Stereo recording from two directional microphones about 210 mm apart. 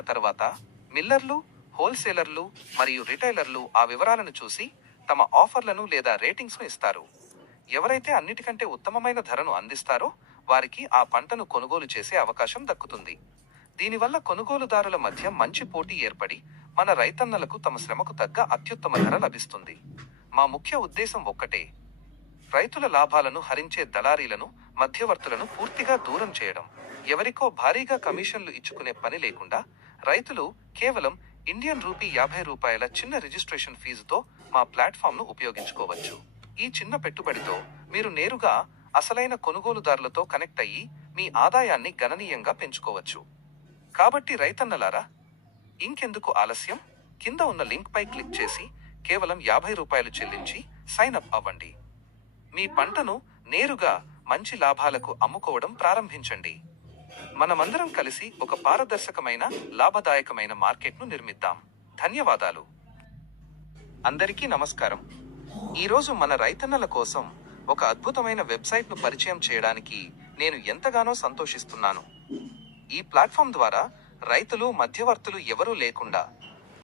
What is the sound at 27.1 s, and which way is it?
A man's voice, 40° left (ahead or behind).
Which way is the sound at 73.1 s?
40° left (ahead or behind).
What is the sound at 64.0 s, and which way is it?
Speech, 40° left (ahead or behind).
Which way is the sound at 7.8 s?
40° left (ahead or behind).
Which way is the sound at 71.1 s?
55° left (ahead or behind).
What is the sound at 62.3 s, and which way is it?
Speech, 55° left (ahead or behind).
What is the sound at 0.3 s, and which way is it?
Speech, 40° left (ahead or behind).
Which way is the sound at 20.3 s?
45° left (ahead or behind).